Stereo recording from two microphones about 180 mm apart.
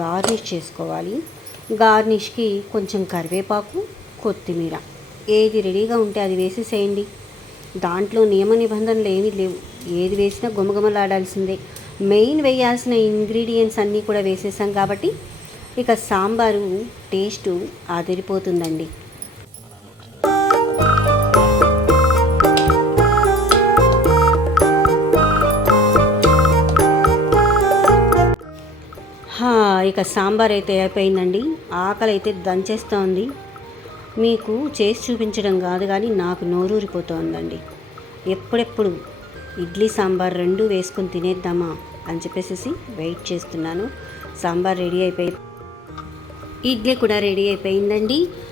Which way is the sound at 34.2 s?
35° right (ahead or behind).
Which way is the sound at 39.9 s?
10° right (ahead or behind).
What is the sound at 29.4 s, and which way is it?
Music, 5° left (ahead or behind).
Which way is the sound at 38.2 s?
Centre (ahead or behind).